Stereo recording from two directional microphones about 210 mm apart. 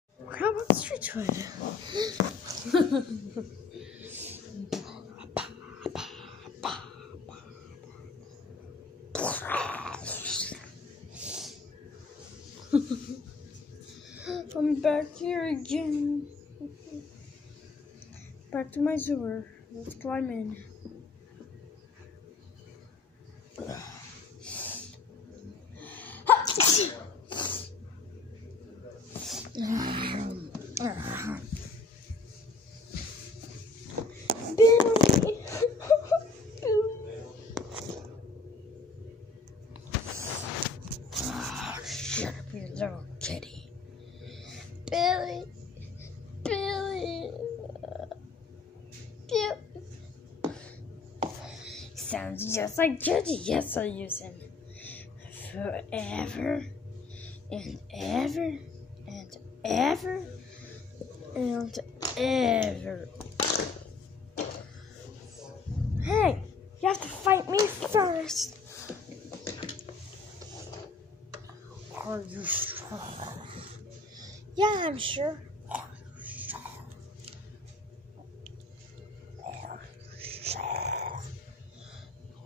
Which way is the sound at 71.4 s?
10° right (ahead or behind).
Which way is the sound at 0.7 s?
5° right (ahead or behind).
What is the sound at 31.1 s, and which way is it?
Wheeze, 10° right (ahead or behind).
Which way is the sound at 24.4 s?
10° left (ahead or behind).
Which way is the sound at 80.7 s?
50° right (ahead or behind).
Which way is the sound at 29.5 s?
15° right (ahead or behind).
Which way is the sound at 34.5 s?
20° left (ahead or behind).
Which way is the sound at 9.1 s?
5° left (ahead or behind).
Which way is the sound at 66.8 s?
5° left (ahead or behind).